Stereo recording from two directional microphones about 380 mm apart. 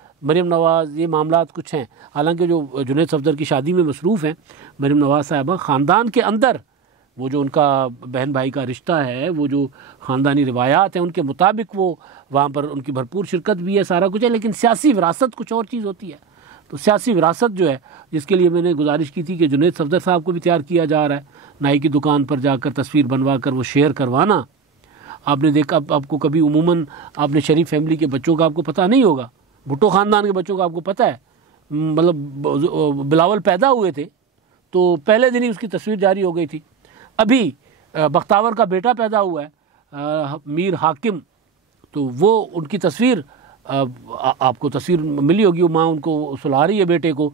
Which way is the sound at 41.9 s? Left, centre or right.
Centre.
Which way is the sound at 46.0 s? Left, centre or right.
Centre.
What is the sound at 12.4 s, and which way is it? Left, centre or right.
Speech, centre.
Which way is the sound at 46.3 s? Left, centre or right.
Centre.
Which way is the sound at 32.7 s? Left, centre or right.
Centre.